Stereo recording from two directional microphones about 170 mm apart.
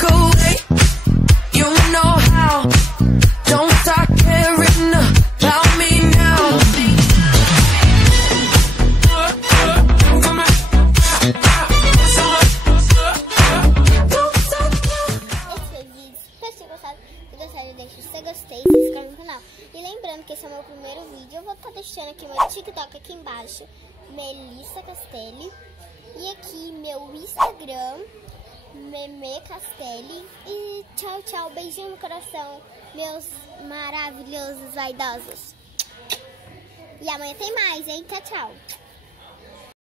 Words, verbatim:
away. You know how. Don't start caring about me now. Espero que vocês tenham gostado. Se gostaram, deixe o seu gostei e se inscreva no canal. E lembrando que esse é o meu primeiro vídeo, eu vou estar deixando aqui meu TikTok aqui embaixo, Melissa Castelli. E aqui meu Instagram, Meme Castelli. E tchau, tchau, beijinho no coração, meus maravilhosos vaidosos. E amanhã tem mais, hein? Tchau, tchau.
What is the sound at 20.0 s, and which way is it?
A child's voice, 25° right (ahead or behind).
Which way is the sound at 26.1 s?
25° right (ahead or behind).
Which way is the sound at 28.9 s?
30° right (ahead or behind).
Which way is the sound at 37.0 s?
30° right (ahead or behind).